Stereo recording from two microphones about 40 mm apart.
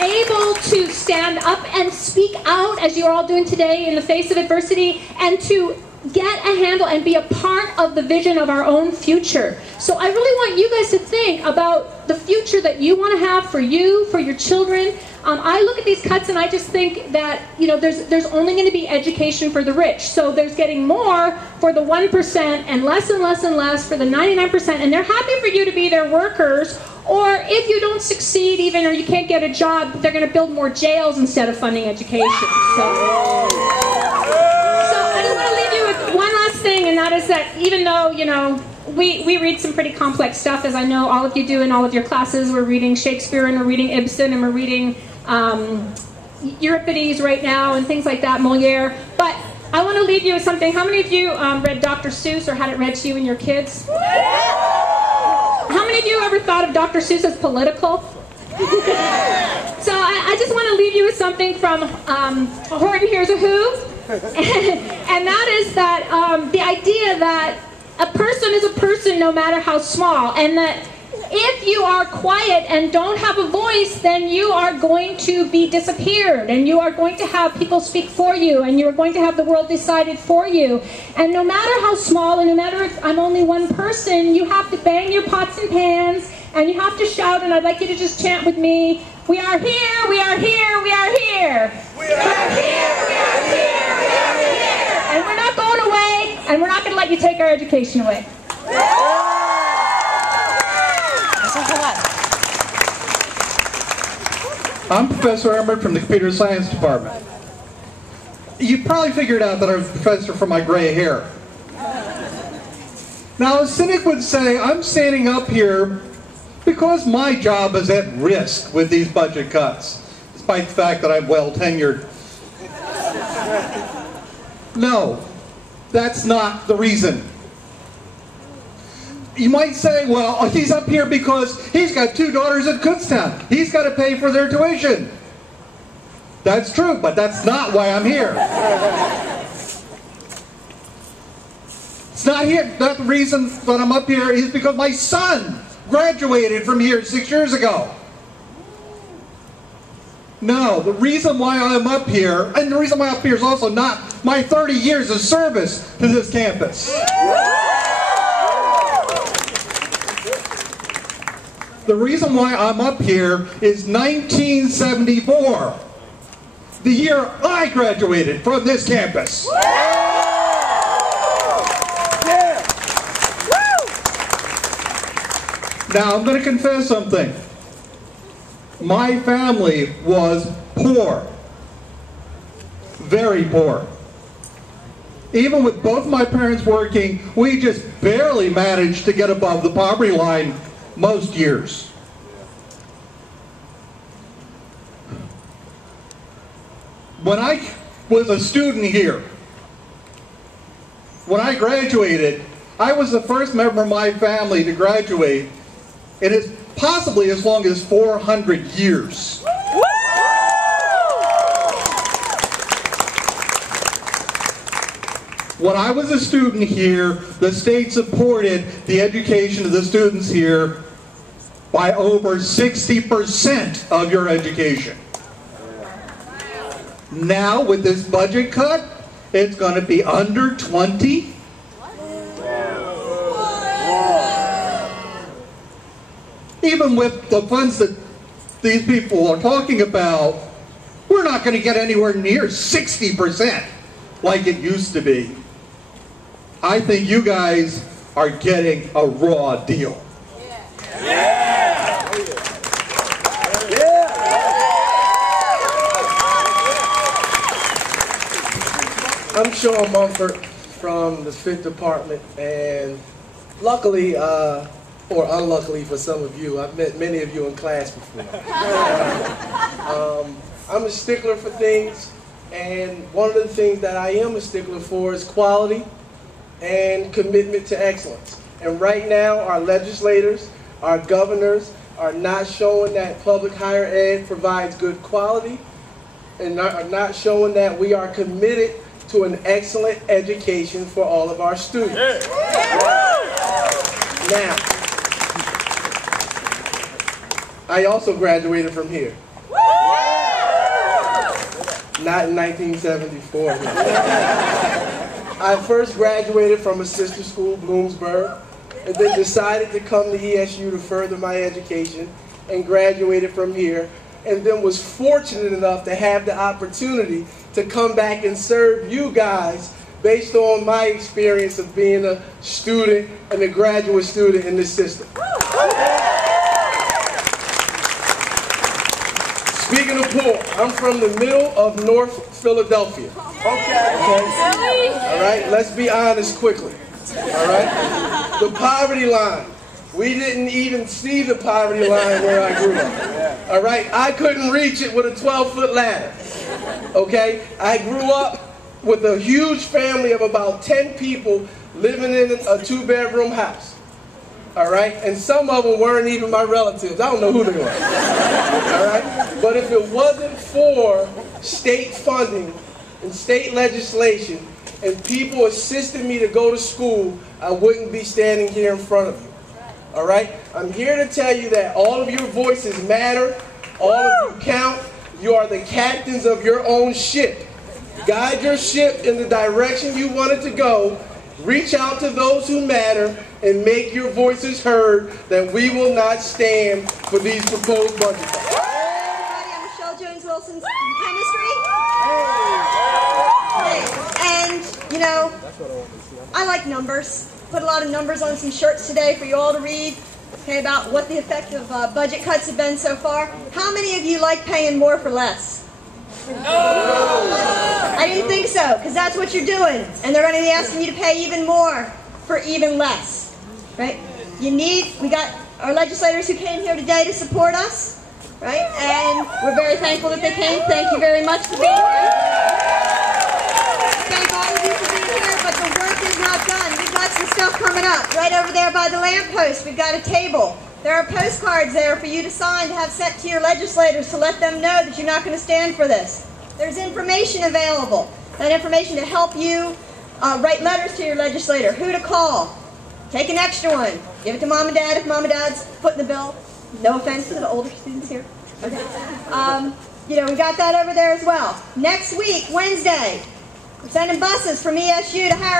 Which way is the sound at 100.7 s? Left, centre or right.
Right.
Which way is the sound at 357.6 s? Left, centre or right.
Right.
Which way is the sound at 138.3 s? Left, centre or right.
Right.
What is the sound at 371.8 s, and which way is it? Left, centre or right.
Speech, right.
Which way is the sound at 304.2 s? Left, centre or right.
Right.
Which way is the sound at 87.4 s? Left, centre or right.
Right.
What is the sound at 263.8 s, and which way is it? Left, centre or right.
Speech, centre.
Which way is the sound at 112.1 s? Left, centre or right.
Right.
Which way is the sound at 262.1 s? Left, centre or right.
Right.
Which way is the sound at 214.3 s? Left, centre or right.
Right.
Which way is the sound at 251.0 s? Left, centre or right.
Right.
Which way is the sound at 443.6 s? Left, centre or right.
Right.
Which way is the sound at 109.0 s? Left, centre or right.
Right.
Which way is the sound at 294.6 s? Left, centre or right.
Right.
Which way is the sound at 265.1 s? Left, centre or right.
Right.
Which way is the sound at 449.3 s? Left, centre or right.
Right.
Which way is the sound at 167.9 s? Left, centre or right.
Centre.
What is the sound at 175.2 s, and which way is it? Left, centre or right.
Applause, right.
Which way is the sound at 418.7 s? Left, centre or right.
Centre.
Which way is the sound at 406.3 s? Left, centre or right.
Right.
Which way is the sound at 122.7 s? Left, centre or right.
Right.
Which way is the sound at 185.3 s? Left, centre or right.
Centre.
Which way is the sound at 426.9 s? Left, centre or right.
Centre.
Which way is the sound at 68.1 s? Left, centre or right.
Centre.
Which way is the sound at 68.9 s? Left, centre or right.
Centre.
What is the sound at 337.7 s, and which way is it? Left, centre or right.
Speech, right.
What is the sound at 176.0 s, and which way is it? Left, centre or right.
A man's voice, centre.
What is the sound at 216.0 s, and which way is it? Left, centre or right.
A man's voice, centre.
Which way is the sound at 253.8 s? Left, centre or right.
Right.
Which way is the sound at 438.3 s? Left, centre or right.
Centre.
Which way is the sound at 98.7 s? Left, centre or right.
Right.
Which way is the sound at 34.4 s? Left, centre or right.
Right.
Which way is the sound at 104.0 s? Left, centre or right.
Right.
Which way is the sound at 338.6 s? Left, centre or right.
Centre.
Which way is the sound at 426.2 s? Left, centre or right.
Right.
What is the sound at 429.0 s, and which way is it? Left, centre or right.
A woman's voice, centre.